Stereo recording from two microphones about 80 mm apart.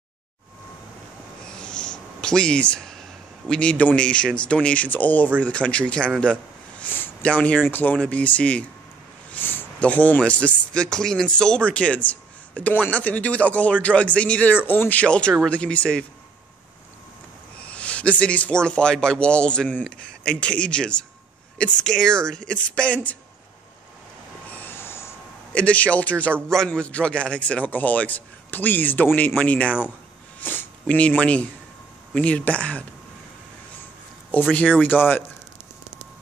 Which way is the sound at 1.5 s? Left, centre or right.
Centre.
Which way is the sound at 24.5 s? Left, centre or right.
Left.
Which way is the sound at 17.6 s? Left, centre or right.
Centre.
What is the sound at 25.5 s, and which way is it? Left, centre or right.
A man's voice, centre.